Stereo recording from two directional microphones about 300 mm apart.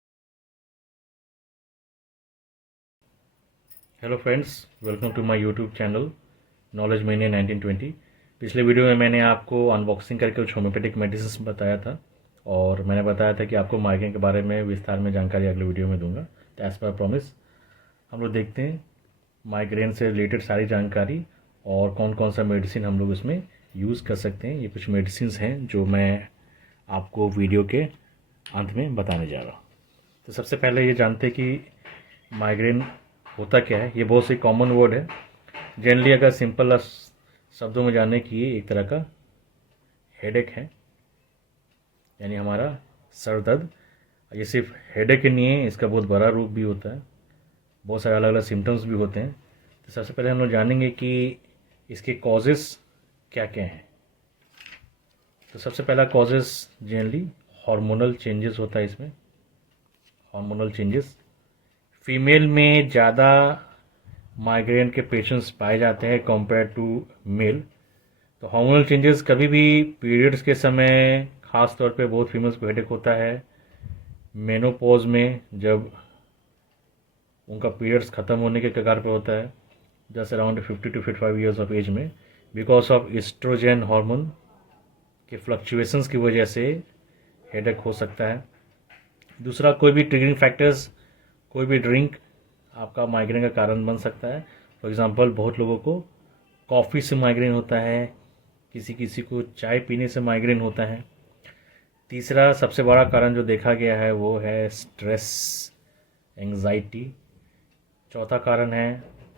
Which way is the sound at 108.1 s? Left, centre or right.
Right.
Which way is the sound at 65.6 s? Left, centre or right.
Right.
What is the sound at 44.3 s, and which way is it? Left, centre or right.
Speech, right.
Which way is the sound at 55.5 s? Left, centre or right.
Right.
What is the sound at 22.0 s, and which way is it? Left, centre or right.
Speech, right.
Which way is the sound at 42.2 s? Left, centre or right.
Right.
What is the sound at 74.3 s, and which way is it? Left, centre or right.
Speech, right.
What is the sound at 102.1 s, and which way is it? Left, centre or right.
Speech, right.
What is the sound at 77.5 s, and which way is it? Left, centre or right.
Speech, right.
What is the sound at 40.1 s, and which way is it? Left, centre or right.
Speech, right.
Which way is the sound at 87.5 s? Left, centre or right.
Right.